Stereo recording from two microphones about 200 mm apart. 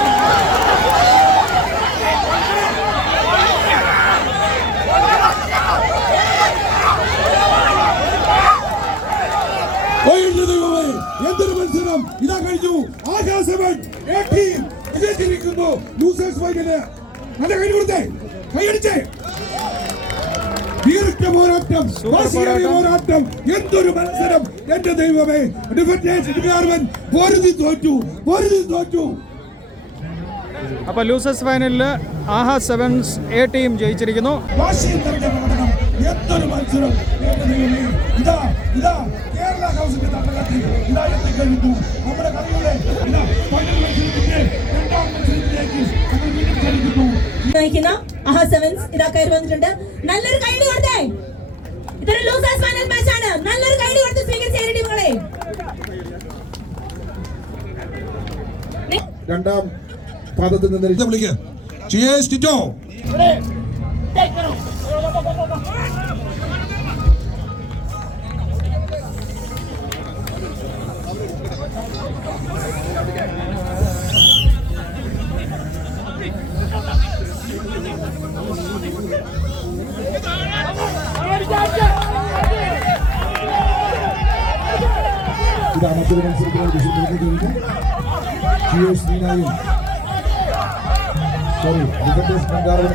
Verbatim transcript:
എന്തൊരു മത്സരം ഇതാ കഴിഞ്ഞു. ആകാശവൻ വിജയിച്ചിരിക്കുന്നു. ലൂസേഴ്സ് ഫൈനല് നല്ല കൈ കൊടുത്തേ, കൈയടിച്ചേ. ദീർഘ പോരാട്ടം, പോരാട്ടം, എന്തൊരു മത്സരം. എന്റെ ദൈവമേ, പൊരുതി തോറ്റു, പൊരുതി തോറ്റു. അപ്പൊ losers ഫൈനലില് Aaha sevens A team ജയിച്ചിരിക്കുന്നു. എന്തൊരു മത്സരം. ഇതാ ഇതാ കേരള ഹൗസിന്റെ തട്ടകത്തിൽ ഇതാ എത്തിക്കഴിഞ്ഞു. നമ്മുടെ കളിയുടെ ഫൈനൽ മത്സരത്തിന്റെ രണ്ടാം മത്സരത്തിലേക്ക് നയിക്കുന്ന ആഹാ സെവൻസ് ഇതാ കയറി വന്നിട്ടുണ്ട്. നല്ലൊരു കൈഡി കൊടുത്തേ. ഇതൊരു ലൂസേഴ്സ് ഫൈനൽ മാച്ച് ആണ്. നല്ലൊരു കൈഡി കൊടുത്ത് സ്വീകരിച്ച ടീമുകളെ. രണ്ടാം പാദത്തിൽ നിന്ന് വിളിക്കുക. ചിയേഴ്സ് ടിറ്റോ. മറ്റൊരു മത്സരത്തിനായി സോറി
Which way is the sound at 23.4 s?
65° left (ahead or behind).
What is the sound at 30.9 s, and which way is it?
Speech, 5° right (ahead or behind).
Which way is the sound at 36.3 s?
15° right (ahead or behind).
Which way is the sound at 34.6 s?
15° right (ahead or behind).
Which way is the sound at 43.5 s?
35° right (ahead or behind).